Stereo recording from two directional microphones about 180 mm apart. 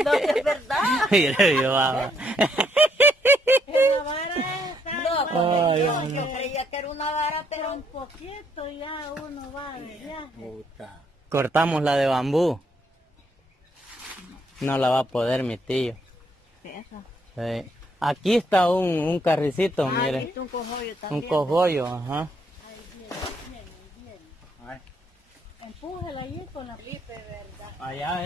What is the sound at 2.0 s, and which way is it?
Snicker, 5° right (ahead or behind).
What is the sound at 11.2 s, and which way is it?
Speech, 15° right (ahead or behind).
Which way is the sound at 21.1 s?
5° right (ahead or behind).